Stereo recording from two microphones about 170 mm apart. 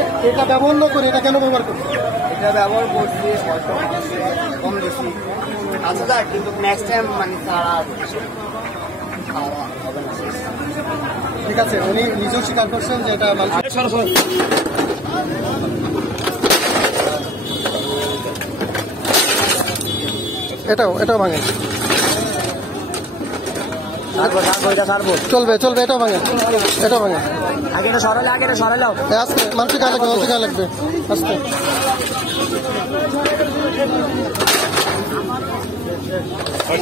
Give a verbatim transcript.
এটা ব্যবহার না করে এটা কেন ব্যবহার করছি? এটা ব্যবহার করছি হয়তো কম বেশি আচ্ছা দেখ, কিন্তু নেক্সট টাইম মানে তারা খাওয়া হবে না। ঠিক আছে, উনি নিজেও স্বীকার করছেন যে এটা এটাও এটাও ভাঙে, চলবে চলবে, এটাও ভাঙে এটাও ভাঙে। আগে সরালে আগে সরালে আজকে মানুষের গায়ে লাগবে, মানুষের গায়ে লাগবে আজকে।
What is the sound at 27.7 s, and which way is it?
Speech, 20° left (ahead or behind).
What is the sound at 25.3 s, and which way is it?
Speech, 10° right (ahead or behind).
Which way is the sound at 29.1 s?
Centre (ahead or behind).